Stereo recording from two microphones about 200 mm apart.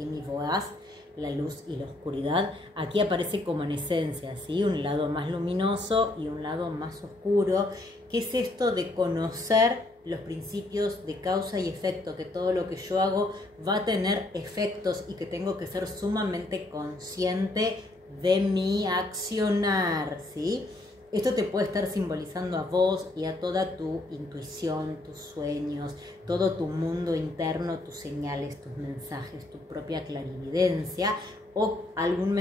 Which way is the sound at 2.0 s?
25° right (ahead or behind).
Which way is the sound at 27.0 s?
15° right (ahead or behind).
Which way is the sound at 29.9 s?
20° right (ahead or behind).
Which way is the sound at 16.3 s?
15° right (ahead or behind).